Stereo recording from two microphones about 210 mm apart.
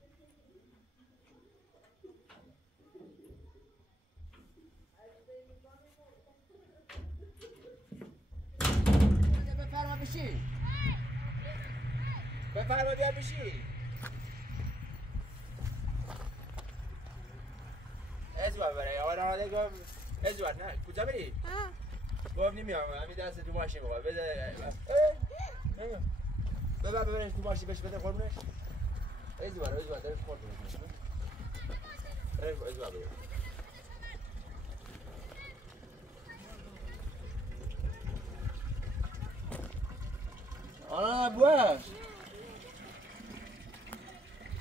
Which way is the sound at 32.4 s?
10° right (ahead or behind).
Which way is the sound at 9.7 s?
20° right (ahead or behind).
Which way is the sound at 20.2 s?
25° right (ahead or behind).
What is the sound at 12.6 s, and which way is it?
Speech, 30° right (ahead or behind).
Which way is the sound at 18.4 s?
15° right (ahead or behind).